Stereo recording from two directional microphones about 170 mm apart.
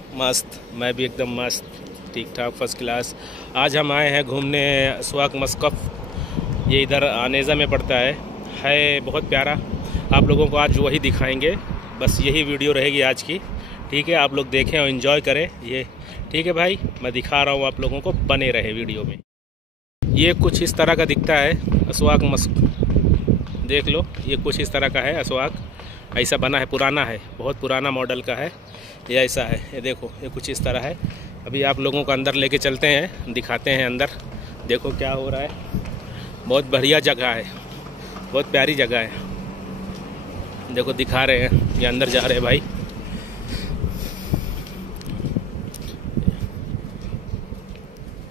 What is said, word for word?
मस्त, मैं भी एकदम मस्त, ठीक ठाक, फर्स्ट क्लास। आज हम आए हैं घूमने अस्वाक मस्कफ, ये इधर आनेज़ा में पड़ता है है बहुत प्यारा। आप लोगों को आज वही दिखाएंगे, बस यही वीडियो रहेगी आज की, ठीक है। आप लोग देखें और इन्जॉय करें ये, ठीक है भाई। मैं दिखा रहा हूँ आप लोगों को, बने रहे वीडियो में। ये कुछ इस तरह का दिखता है अस्वाक मस्कफ, देख लो, ये कुछ इस तरह का है अस्वाक, ऐसा बना है, पुराना है, बहुत पुराना मॉडल का है ये, ऐसा है। ये देखो, ये कुछ इस तरह है। अभी आप लोगों को अंदर लेके चलते हैं, दिखाते हैं अंदर, देखो क्या हो रहा है। बहुत बढ़िया जगह है, बहुत प्यारी जगह है, देखो दिखा रहे हैं। ये अंदर जा रहे हैं भाई,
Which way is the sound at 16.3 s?
Centre (ahead or behind).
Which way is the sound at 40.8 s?
10° right (ahead or behind).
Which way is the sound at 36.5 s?
10° right (ahead or behind).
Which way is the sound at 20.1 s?
5° right (ahead or behind).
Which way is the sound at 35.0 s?
20° right (ahead or behind).